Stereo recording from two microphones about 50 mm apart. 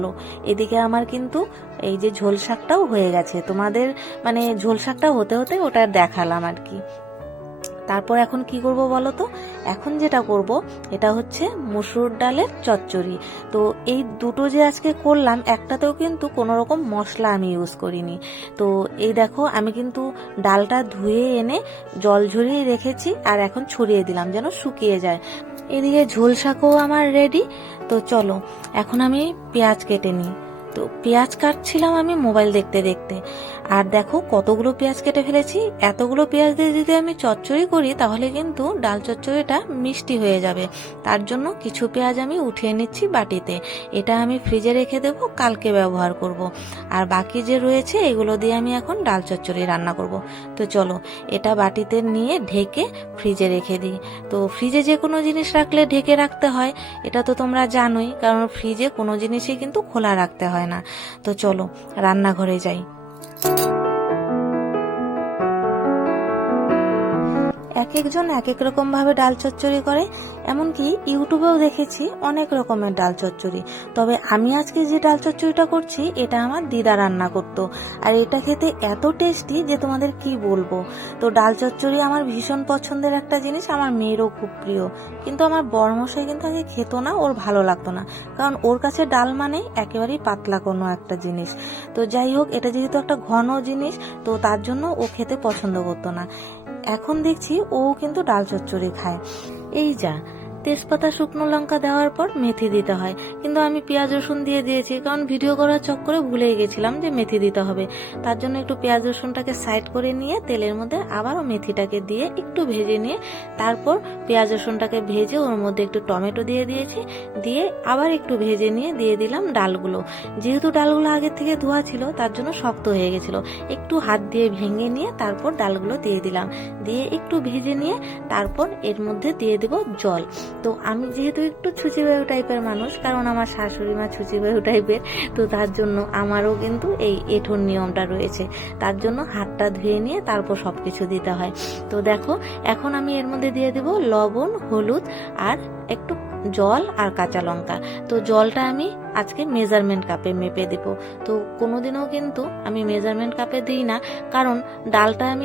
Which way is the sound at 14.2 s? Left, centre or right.
Right.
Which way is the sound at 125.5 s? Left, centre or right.
Right.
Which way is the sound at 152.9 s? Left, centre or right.
Right.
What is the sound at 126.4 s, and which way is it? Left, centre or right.
A woman's voice, right.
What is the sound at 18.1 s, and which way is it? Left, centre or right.
Speech, right.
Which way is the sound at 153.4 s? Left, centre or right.
Right.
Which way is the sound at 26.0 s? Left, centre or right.
Right.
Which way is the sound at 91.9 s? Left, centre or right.
Right.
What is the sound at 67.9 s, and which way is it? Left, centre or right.
A woman's voice, right.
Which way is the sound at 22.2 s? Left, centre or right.
Right.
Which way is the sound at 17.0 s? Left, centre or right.
Right.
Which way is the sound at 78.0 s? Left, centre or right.
Right.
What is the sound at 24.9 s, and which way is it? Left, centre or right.
A woman's voice, right.